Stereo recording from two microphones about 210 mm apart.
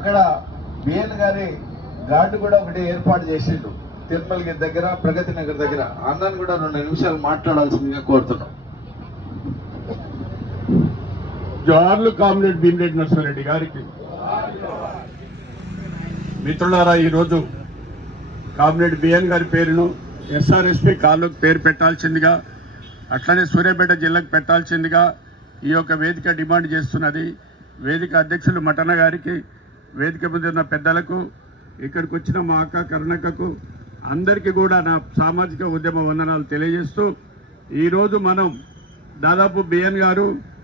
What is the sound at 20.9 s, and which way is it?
Speech, 45° right (ahead or behind).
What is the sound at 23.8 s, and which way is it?
A man's voice, 75° right (ahead or behind).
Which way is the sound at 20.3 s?
30° right (ahead or behind).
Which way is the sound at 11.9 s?
10° right (ahead or behind).